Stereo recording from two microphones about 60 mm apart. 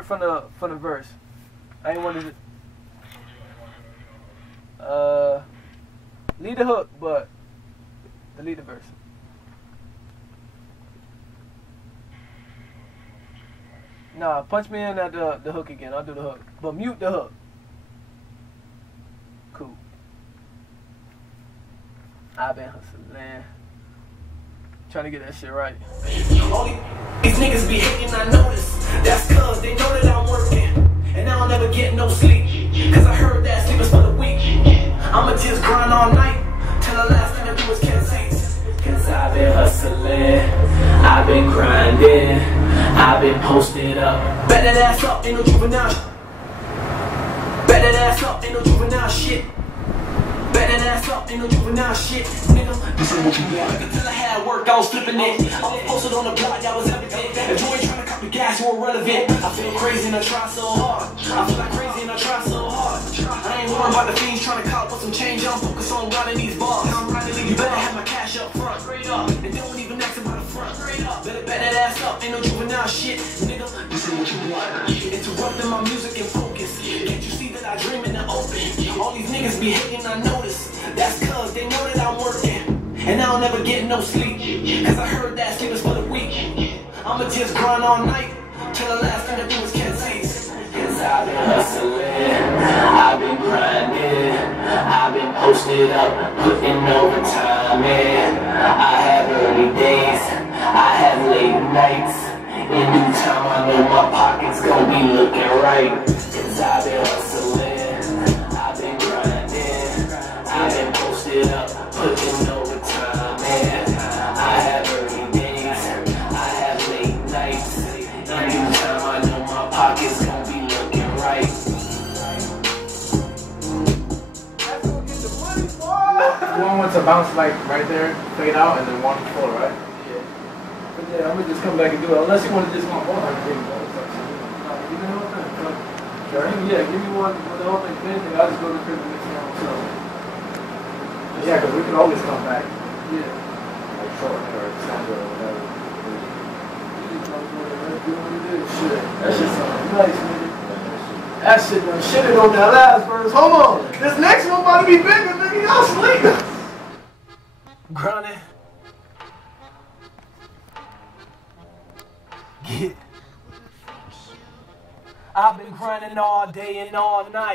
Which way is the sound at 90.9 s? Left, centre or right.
Left.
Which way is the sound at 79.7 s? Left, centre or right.
Left.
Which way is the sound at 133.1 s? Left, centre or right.
Centre.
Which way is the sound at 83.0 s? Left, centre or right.
Left.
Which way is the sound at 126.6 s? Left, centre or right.
Centre.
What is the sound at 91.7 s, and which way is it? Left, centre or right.
Music, left.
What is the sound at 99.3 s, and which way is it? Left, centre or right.
Music, left.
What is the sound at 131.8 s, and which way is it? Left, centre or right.
Speech, centre.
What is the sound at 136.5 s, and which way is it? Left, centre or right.
Speech, centre.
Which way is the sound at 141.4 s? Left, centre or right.
Centre.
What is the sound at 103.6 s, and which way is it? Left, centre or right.
Speech, left.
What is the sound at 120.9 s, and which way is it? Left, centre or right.
Music, left.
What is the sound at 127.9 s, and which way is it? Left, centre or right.
Speech, centre.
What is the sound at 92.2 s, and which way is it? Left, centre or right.
Speech, centre.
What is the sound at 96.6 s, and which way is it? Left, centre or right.
Speech, left.